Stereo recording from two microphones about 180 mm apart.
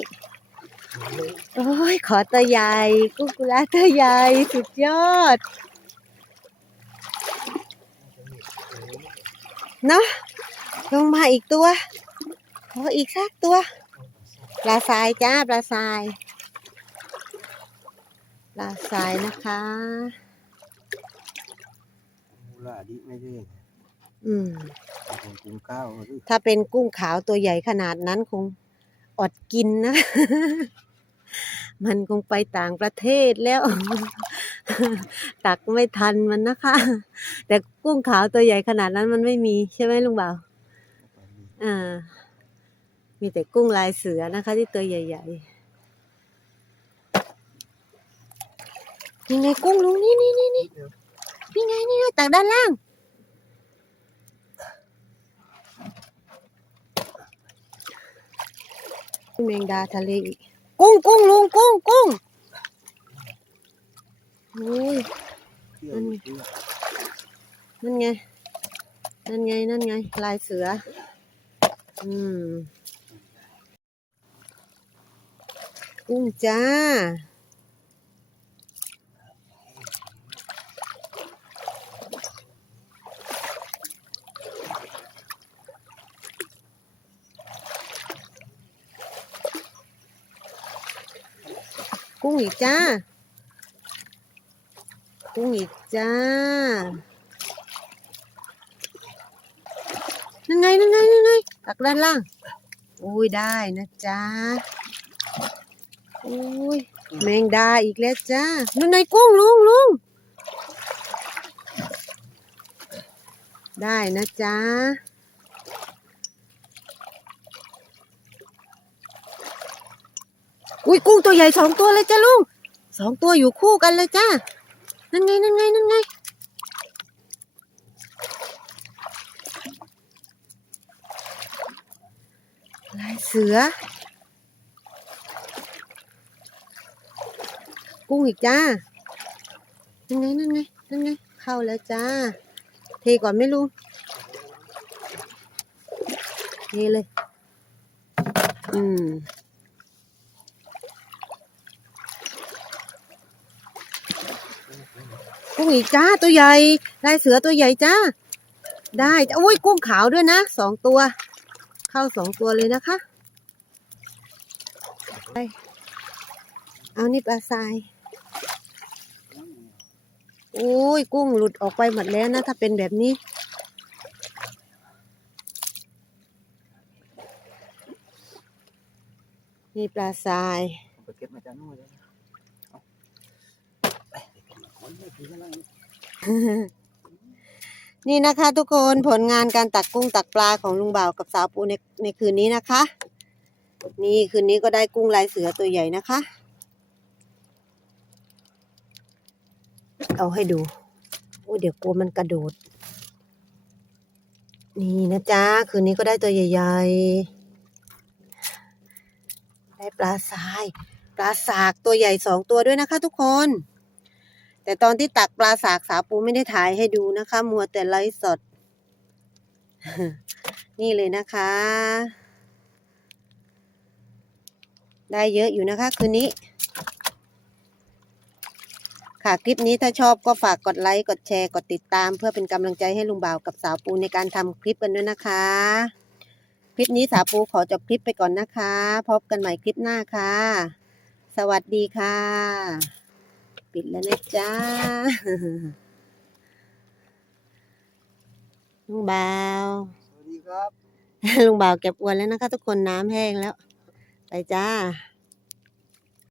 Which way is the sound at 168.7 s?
50° left (ahead or behind).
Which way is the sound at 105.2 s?
25° left (ahead or behind).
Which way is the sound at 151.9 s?
25° left (ahead or behind).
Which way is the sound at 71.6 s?
25° left (ahead or behind).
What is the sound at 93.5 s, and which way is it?
Liquid, 35° left (ahead or behind).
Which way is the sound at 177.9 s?
55° left (ahead or behind).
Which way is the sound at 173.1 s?
30° left (ahead or behind).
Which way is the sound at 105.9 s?
40° left (ahead or behind).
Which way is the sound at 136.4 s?
30° left (ahead or behind).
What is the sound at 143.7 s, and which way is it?
Trickle, 30° left (ahead or behind).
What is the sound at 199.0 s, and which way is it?
Keys jangling, 70° right (ahead or behind).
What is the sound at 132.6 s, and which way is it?
Trickle, 35° left (ahead or behind).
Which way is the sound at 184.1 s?
10° left (ahead or behind).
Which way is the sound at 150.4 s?
35° left (ahead or behind).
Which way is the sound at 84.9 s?
25° left (ahead or behind).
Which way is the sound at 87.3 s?
35° left (ahead or behind).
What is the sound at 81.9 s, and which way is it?
Water, 30° left (ahead or behind).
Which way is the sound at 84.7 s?
Centre (ahead or behind).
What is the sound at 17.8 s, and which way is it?
Boat, 25° right (ahead or behind).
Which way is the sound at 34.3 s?
10° left (ahead or behind).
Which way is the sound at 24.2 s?
Centre (ahead or behind).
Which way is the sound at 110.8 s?
15° left (ahead or behind).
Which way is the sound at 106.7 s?
10° left (ahead or behind).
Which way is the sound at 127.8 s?
20° left (ahead or behind).